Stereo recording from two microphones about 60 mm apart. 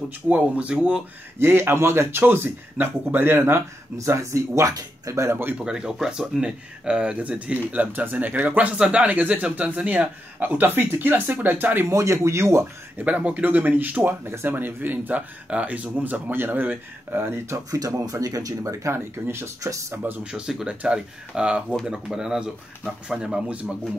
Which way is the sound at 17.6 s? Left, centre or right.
Right.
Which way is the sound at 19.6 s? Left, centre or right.
Right.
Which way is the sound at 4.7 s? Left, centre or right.
Right.